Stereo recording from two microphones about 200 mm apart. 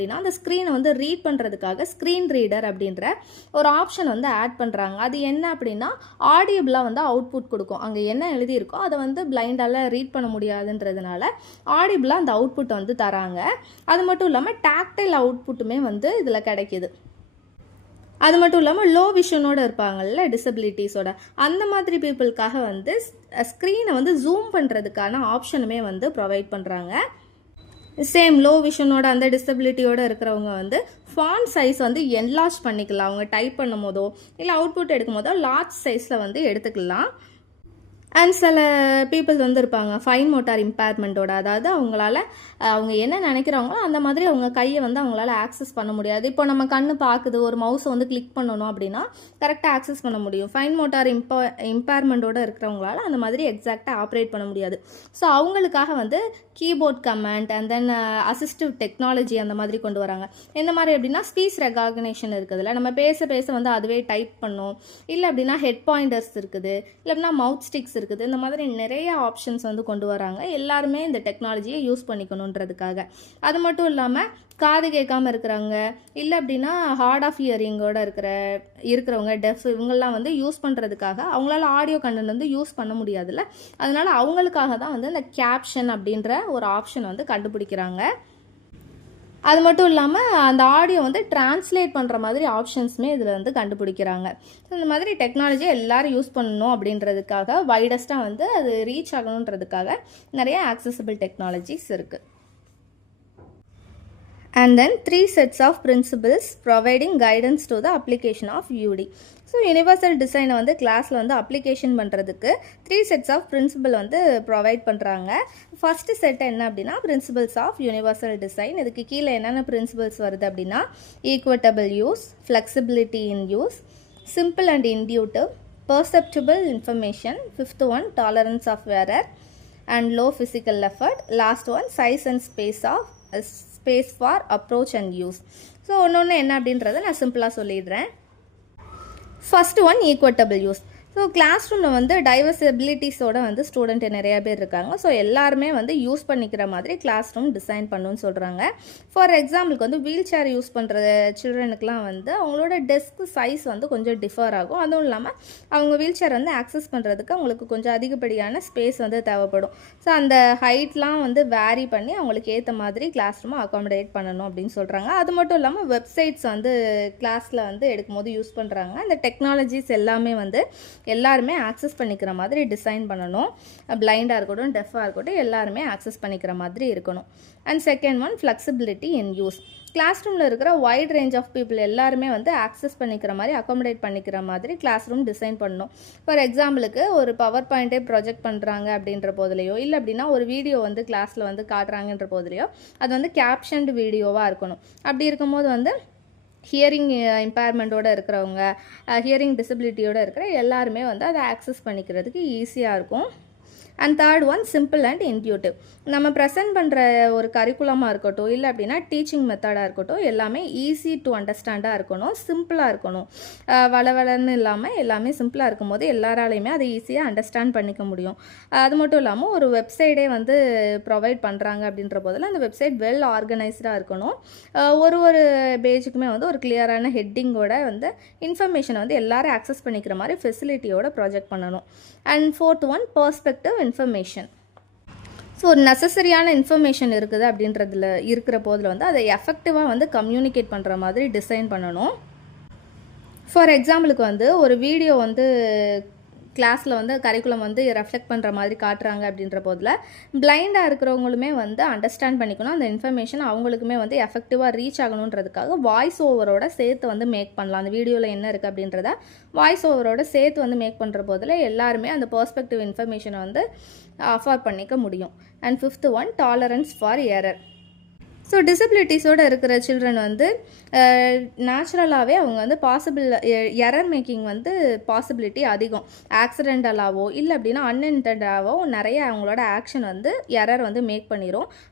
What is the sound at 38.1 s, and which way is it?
A woman's voice, 30° left (ahead or behind).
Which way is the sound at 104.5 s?
45° left (ahead or behind).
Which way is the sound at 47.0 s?
25° left (ahead or behind).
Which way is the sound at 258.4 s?
50° left (ahead or behind).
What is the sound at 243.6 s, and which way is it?
A woman's voice, 55° left (ahead or behind).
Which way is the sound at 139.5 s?
50° left (ahead or behind).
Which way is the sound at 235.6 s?
50° left (ahead or behind).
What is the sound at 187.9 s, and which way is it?
A woman's voice, 50° left (ahead or behind).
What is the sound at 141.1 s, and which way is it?
A woman's voice, 50° left (ahead or behind).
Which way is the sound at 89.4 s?
30° left (ahead or behind).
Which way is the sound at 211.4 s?
50° left (ahead or behind).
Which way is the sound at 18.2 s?
30° left (ahead or behind).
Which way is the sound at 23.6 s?
35° left (ahead or behind).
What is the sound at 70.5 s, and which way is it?
A woman's voice, 30° left (ahead or behind).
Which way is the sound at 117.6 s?
50° left (ahead or behind).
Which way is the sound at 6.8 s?
20° left (ahead or behind).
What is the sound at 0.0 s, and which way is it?
A woman's voice, 30° left (ahead or behind).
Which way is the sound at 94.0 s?
40° left (ahead or behind).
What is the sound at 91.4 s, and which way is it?
A woman's voice, 25° left (ahead or behind).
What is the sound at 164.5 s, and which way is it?
A woman's voice, 50° left (ahead or behind).